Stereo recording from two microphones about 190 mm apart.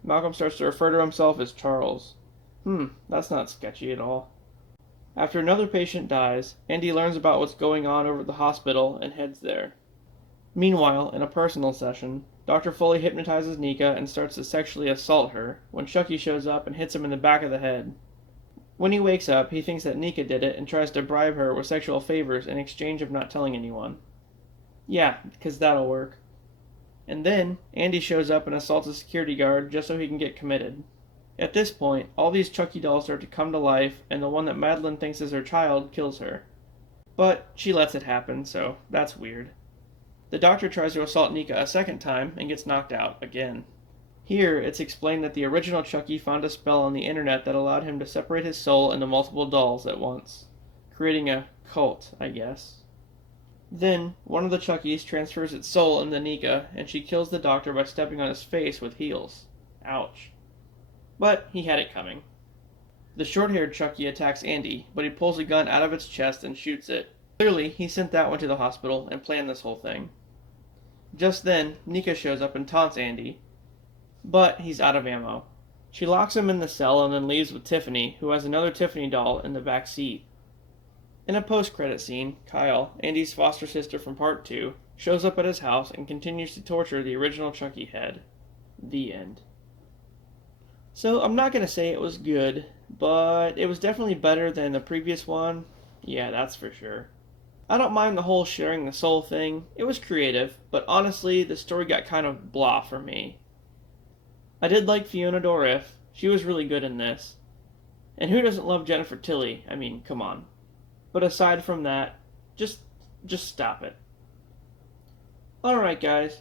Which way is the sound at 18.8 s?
40° right (ahead or behind).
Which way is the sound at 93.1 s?
30° right (ahead or behind).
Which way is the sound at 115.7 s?
35° right (ahead or behind).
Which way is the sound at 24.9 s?
35° right (ahead or behind).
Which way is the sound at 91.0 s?
30° right (ahead or behind).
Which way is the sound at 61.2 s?
35° right (ahead or behind).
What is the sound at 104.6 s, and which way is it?
Speech, 30° right (ahead or behind).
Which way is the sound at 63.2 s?
45° right (ahead or behind).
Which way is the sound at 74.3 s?
40° right (ahead or behind).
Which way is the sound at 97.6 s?
30° right (ahead or behind).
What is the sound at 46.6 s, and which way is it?
Speech, 40° right (ahead or behind).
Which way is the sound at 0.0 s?
35° right (ahead or behind).